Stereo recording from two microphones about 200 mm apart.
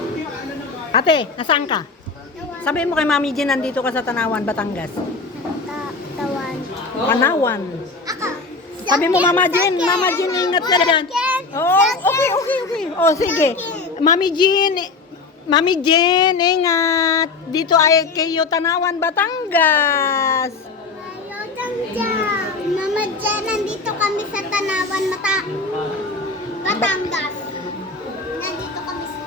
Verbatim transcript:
Ate, nasaan ka? Sabihin mo kay Mami Jean, nandito ka sa Tanawan, Batangas. Tawan. Tanawan. Ako. Sabi mo, Mama Jean, Mama Jean, ingat ka dyan. Oh, okay, okay, okay. Oh, sige. Mami Jean, Mami Jean, ingat. Dito ay kayo Tanawan, Batangas. Ayaw, Tangjang. Mama Jean, nandito kami sa Tanawan, Mata Batangas.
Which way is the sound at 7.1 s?
10° left (ahead or behind).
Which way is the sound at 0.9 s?
25° left (ahead or behind).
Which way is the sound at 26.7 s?
65° left (ahead or behind).